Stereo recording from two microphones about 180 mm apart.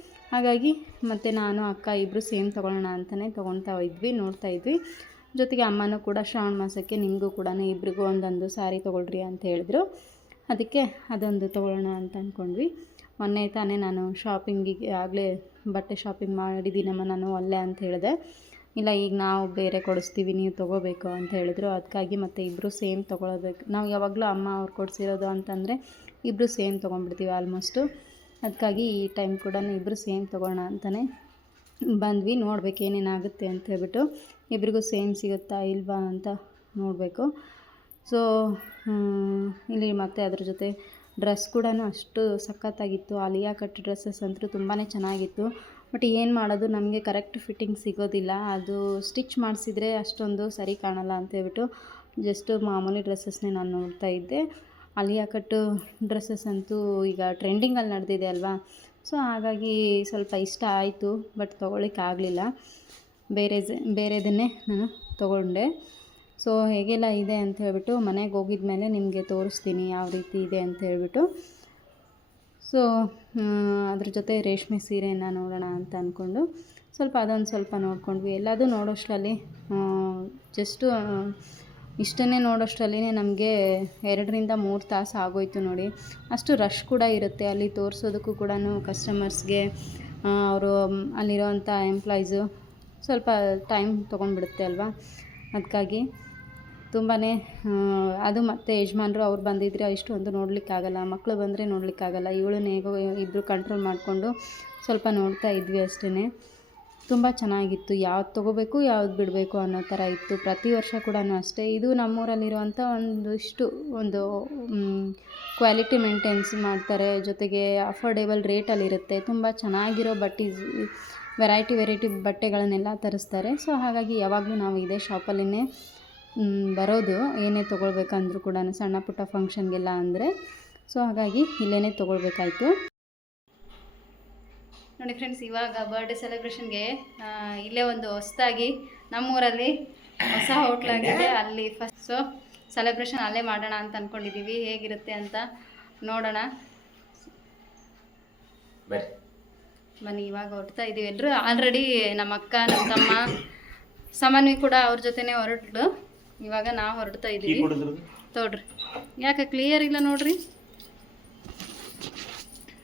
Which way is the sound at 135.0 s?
5° left (ahead or behind).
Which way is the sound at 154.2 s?
5° left (ahead or behind).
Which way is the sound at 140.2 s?
15° right (ahead or behind).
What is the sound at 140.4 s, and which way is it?
A woman's voice, 10° left (ahead or behind).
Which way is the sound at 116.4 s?
20° left (ahead or behind).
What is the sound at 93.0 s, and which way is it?
A woman's voice, 25° left (ahead or behind).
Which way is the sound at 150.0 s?
10° left (ahead or behind).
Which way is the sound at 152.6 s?
20° right (ahead or behind).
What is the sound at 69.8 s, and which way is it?
Speech, 25° left (ahead or behind).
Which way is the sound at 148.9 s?
15° right (ahead or behind).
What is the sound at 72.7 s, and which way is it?
Speech, 30° left (ahead or behind).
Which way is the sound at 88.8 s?
40° left (ahead or behind).